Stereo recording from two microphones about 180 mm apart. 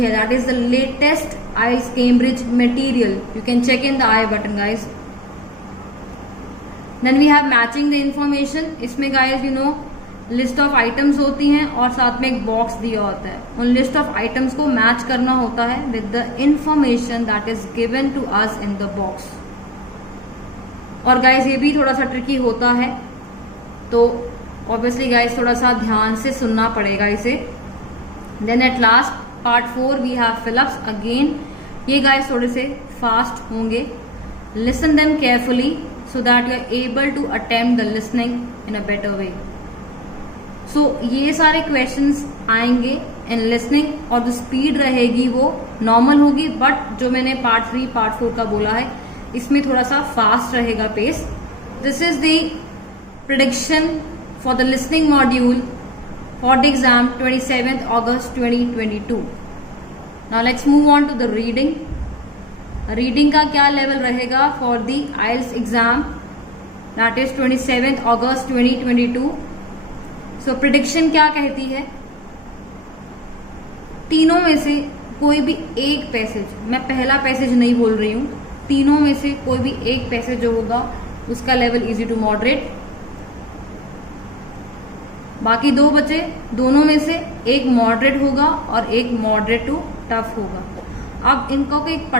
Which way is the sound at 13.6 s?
60° left (ahead or behind).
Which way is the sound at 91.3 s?
60° left (ahead or behind).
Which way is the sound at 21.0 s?
65° left (ahead or behind).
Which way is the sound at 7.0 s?
65° left (ahead or behind).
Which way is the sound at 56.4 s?
65° left (ahead or behind).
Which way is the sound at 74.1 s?
65° left (ahead or behind).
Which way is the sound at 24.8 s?
70° left (ahead or behind).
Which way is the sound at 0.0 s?
60° left (ahead or behind).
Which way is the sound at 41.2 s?
60° left (ahead or behind).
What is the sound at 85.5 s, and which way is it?
A woman's voice, 60° left (ahead or behind).